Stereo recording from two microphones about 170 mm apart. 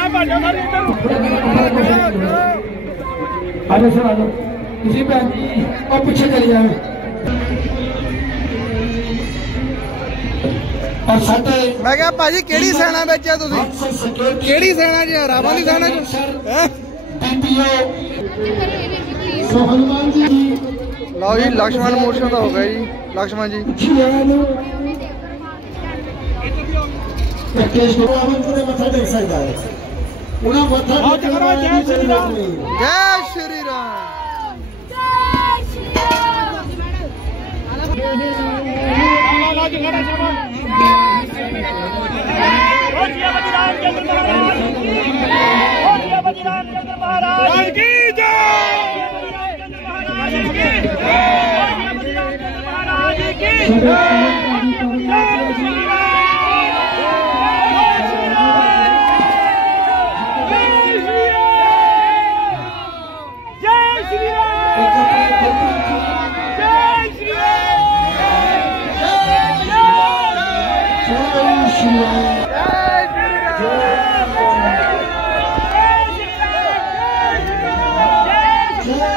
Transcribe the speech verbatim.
आलो sir आलो किसी भैन जी और पीछे चले जाए मैं क्या भाजी केड़ी सेना में केड़ी सेना जी रावण की सेना लो जी लक्ष्मण मूर्छा तो हो गया जी लक्ष्मण जी जय श्री राम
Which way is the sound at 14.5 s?
65° left (ahead or behind).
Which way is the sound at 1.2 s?
65° left (ahead or behind).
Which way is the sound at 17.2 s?
70° left (ahead or behind).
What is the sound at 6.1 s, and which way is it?
A man's voice, 90° left.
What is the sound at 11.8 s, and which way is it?
A man's voice, 15° left (ahead or behind).